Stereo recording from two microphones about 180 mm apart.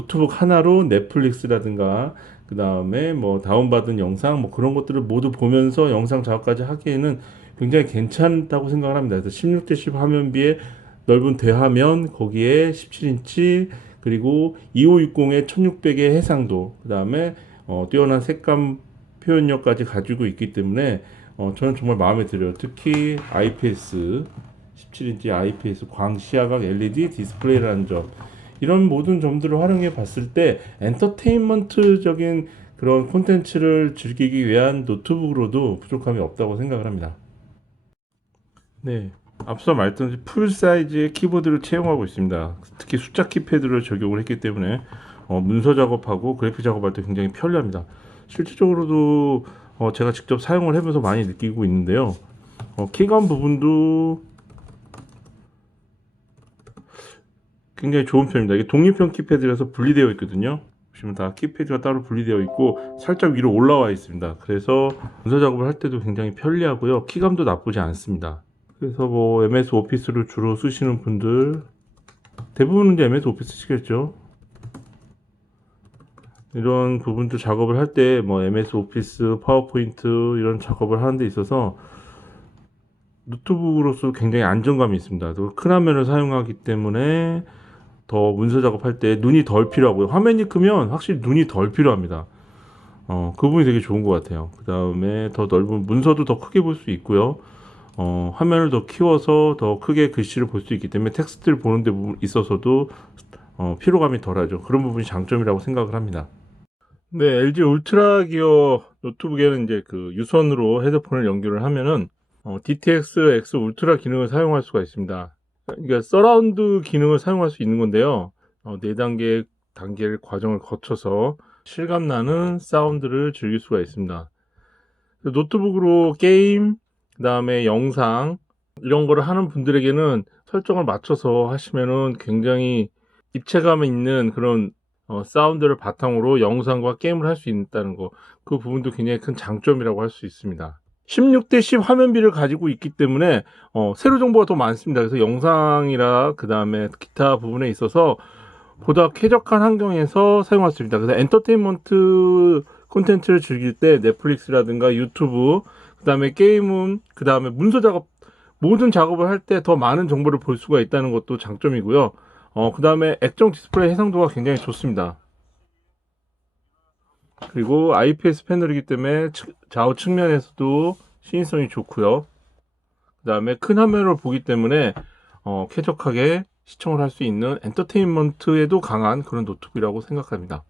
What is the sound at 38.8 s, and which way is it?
Speech, centre (ahead or behind).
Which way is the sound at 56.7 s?
5° left (ahead or behind).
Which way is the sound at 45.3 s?
Centre (ahead or behind).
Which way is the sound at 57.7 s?
5° left (ahead or behind).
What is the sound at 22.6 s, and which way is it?
Speech, 50° right (ahead or behind).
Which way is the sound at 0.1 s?
55° right (ahead or behind).